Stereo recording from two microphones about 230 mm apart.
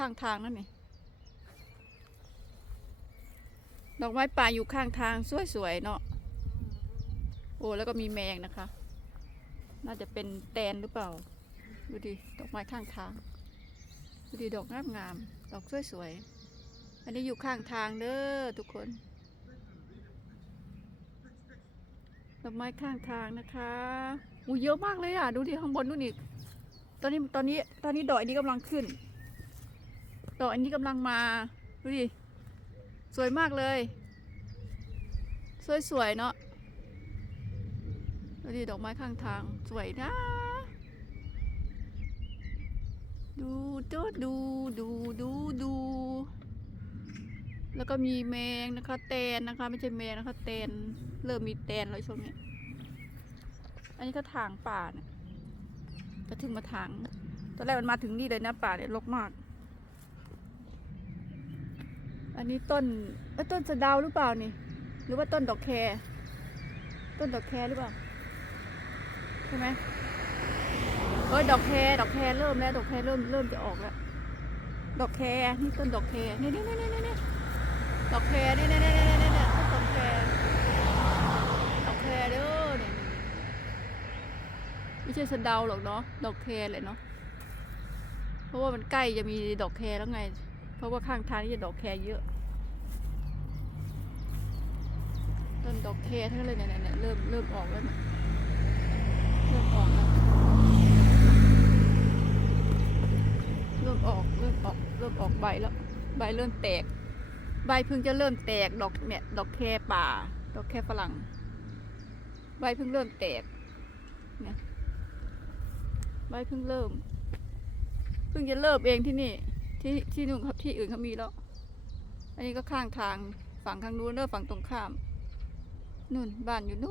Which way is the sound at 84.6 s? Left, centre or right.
Right.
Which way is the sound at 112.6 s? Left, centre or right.
Centre.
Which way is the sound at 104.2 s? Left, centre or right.
Right.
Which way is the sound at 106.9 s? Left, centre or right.
Right.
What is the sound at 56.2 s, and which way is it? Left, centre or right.
Speech, centre.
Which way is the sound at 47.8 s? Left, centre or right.
Centre.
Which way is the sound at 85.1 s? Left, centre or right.
Centre.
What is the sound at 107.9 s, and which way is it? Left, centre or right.
A woman's voice, centre.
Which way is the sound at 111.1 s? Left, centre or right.
Right.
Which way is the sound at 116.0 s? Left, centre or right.
Centre.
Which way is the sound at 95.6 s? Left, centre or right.
Centre.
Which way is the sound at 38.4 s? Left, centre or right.
Centre.